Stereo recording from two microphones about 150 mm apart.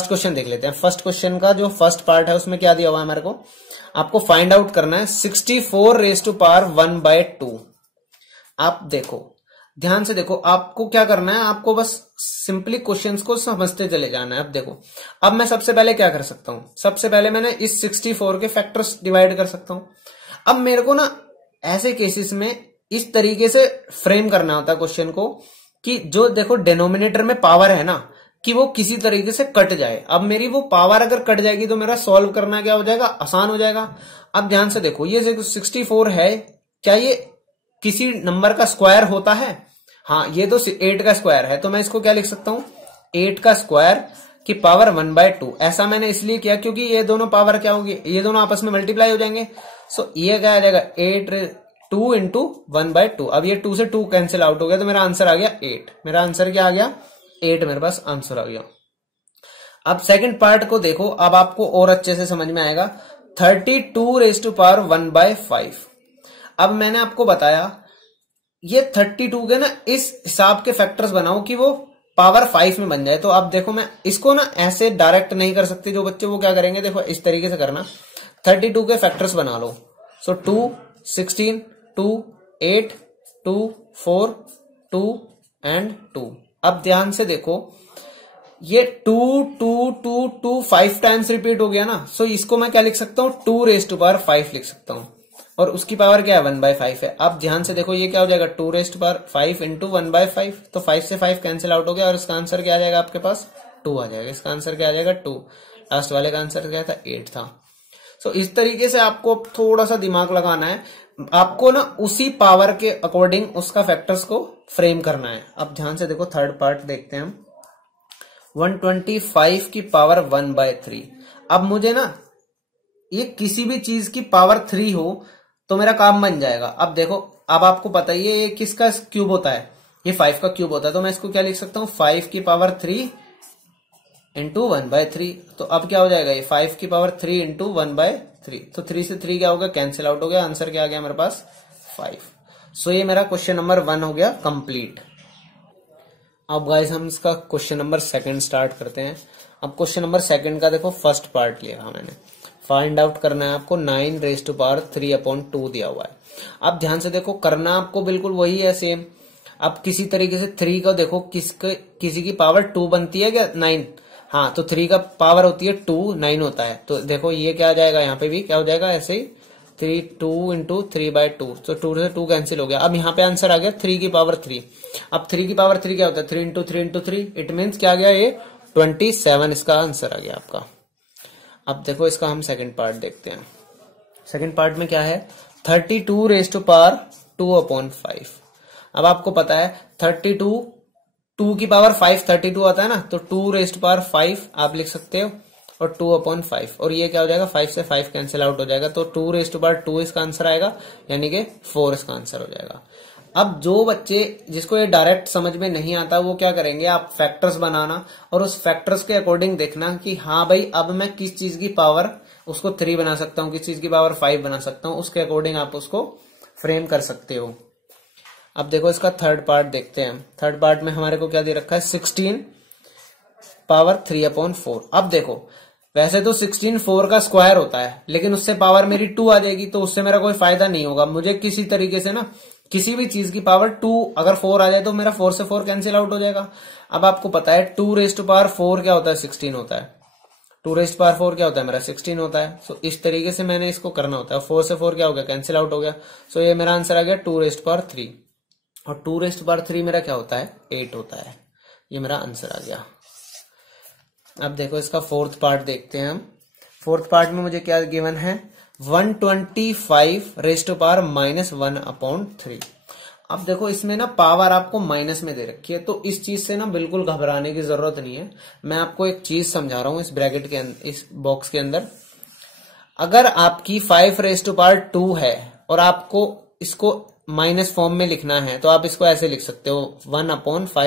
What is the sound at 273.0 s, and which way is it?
Speech, 35° left (ahead or behind).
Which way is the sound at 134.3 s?
35° left (ahead or behind).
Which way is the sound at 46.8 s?
35° left (ahead or behind).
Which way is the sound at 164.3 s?
40° left (ahead or behind).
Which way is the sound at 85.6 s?
35° left (ahead or behind).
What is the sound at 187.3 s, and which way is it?
Speech, 45° left (ahead or behind).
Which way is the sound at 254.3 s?
40° left (ahead or behind).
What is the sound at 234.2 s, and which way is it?
Speech, 35° left (ahead or behind).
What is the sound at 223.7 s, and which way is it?
Speech, 35° left (ahead or behind).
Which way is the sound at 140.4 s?
30° left (ahead or behind).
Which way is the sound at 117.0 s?
20° left (ahead or behind).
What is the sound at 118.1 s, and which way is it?
Speech, 35° left (ahead or behind).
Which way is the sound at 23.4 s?
35° left (ahead or behind).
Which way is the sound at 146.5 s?
35° left (ahead or behind).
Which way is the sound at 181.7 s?
40° left (ahead or behind).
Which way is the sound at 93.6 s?
40° left (ahead or behind).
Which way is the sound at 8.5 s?
30° left (ahead or behind).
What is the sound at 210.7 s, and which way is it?
Speech, 30° left (ahead or behind).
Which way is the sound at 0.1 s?
45° left (ahead or behind).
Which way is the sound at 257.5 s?
20° left (ahead or behind).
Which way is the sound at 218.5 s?
40° left (ahead or behind).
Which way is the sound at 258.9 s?
40° left (ahead or behind).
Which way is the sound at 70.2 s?
35° left (ahead or behind).